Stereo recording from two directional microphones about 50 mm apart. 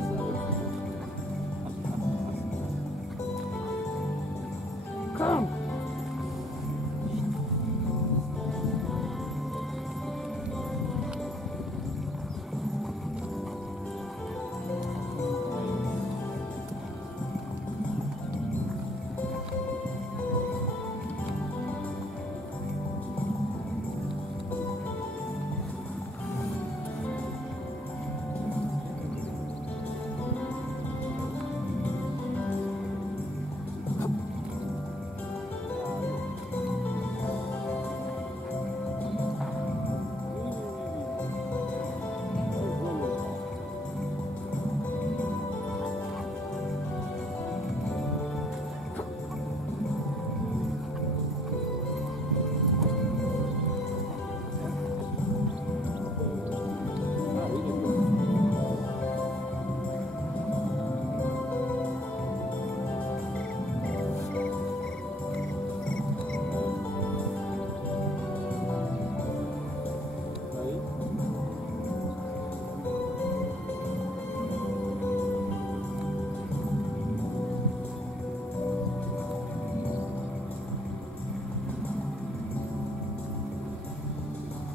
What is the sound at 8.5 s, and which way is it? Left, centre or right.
Music, centre.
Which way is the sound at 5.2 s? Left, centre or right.
Left.